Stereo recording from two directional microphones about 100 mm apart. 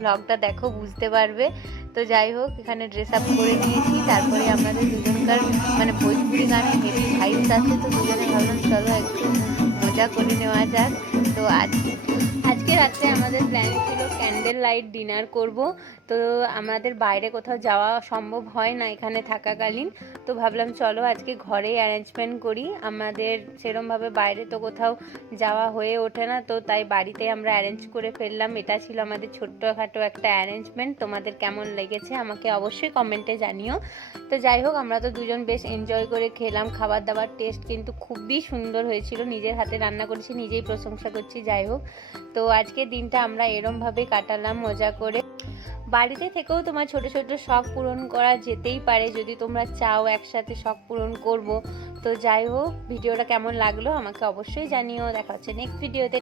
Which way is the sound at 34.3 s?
35° right (ahead or behind).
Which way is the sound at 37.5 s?
35° right (ahead or behind).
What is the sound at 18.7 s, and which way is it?
A woman's voice, 30° right (ahead or behind).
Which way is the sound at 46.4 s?
55° right (ahead or behind).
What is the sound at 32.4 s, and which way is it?
A woman's voice, 45° right (ahead or behind).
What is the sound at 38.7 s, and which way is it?
Speech, 45° right (ahead or behind).